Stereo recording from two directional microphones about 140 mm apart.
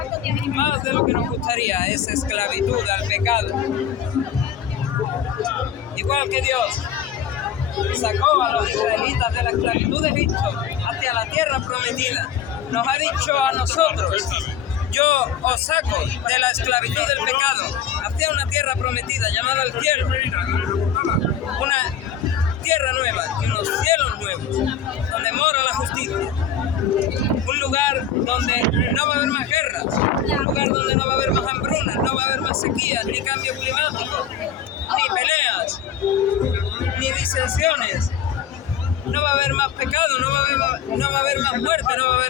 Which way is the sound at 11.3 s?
15° left (ahead or behind).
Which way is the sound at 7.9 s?
15° left (ahead or behind).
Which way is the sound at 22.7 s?
20° left (ahead or behind).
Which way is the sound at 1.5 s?
20° left (ahead or behind).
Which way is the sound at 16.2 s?
20° left (ahead or behind).